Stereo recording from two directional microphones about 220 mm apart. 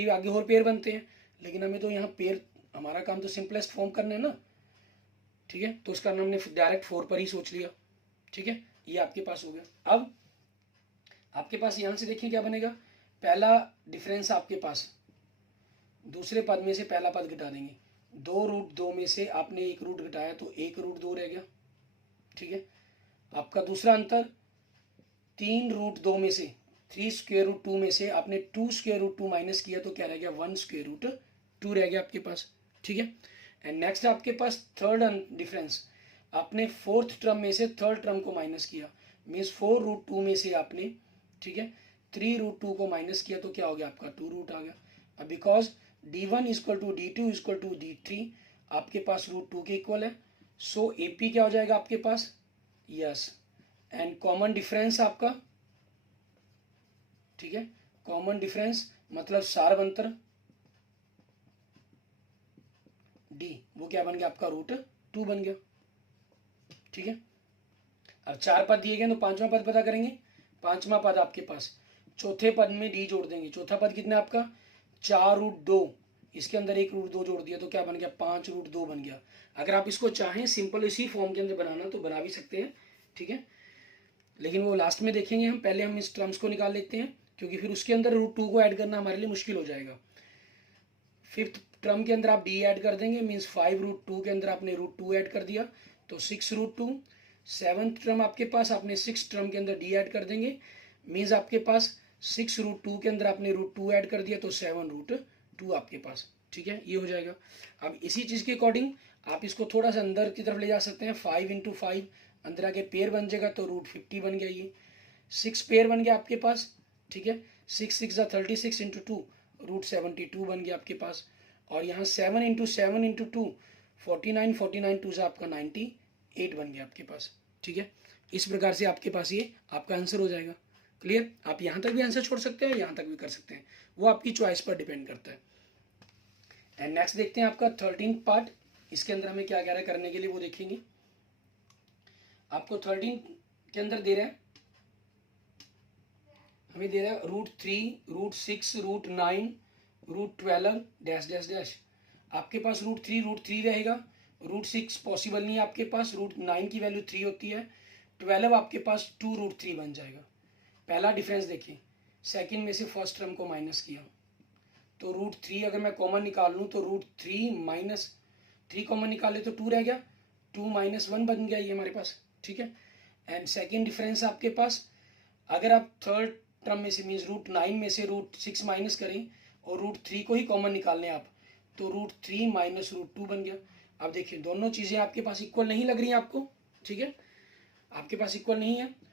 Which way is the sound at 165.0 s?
45° right (ahead or behind).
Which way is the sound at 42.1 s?
50° right (ahead or behind).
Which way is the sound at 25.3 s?
45° right (ahead or behind).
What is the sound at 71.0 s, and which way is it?
Speech, 50° right (ahead or behind).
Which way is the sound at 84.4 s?
50° right (ahead or behind).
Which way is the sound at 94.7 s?
50° right (ahead or behind).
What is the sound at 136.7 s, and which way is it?
Speech, 50° right (ahead or behind).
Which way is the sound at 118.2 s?
50° right (ahead or behind).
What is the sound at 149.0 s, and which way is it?
Speech, 45° right (ahead or behind).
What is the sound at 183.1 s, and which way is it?
Speech, 40° right (ahead or behind).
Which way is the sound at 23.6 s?
45° right (ahead or behind).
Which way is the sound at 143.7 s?
45° right (ahead or behind).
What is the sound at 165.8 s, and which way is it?
Speech, 45° right (ahead or behind).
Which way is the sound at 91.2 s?
50° right (ahead or behind).